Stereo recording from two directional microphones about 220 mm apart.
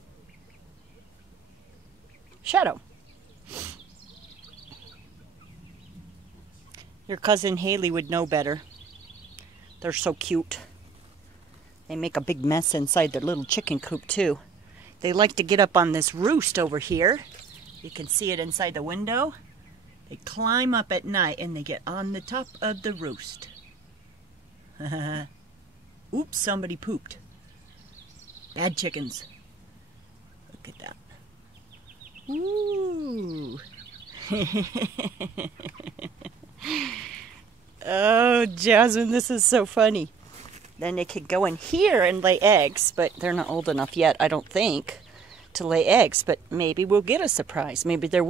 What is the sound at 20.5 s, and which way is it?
Speech, 15° right (ahead or behind).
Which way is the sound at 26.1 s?
40° right (ahead or behind).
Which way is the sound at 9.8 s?
5° right (ahead or behind).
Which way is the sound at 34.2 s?
15° right (ahead or behind).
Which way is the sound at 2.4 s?
5° right (ahead or behind).